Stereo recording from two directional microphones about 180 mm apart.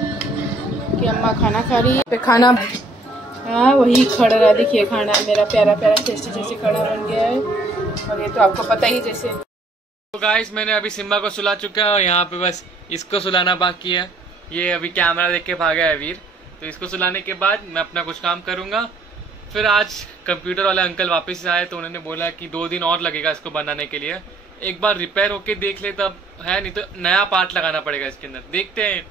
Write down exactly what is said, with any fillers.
कि अम्मा खाना खा रही है। खाना हाँ वही खड़ा रहा, देखिए खाना मेरा प्यारा प्यारा टेस्टी टेस्टी खाना बन गया है। और ये तो आपको पता ही जैसे। तो गाइस मैंने अभी सिम्बा को सुला चुका है और यहाँ पे बस इसको सुलाना बाकी है। ये अभी कैमरा देख के भागा है वीर, तो इसको सुलाने के बाद मैं अपना कुछ काम करूँगा। फिर आज कंप्यूटर वाले अंकल वापस आए तो उन्होंने बोला कि दो दिन और लगेगा इसको बनाने के लिए। एक बार रिपेयर होके देख ले तब है, नहीं तो नया पार्ट लगाना पड़ेगा इसके अंदर। देखते हैं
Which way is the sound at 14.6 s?
5° left (ahead or behind).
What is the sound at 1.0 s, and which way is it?
Speech, 5° left (ahead or behind).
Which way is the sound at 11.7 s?
35° left (ahead or behind).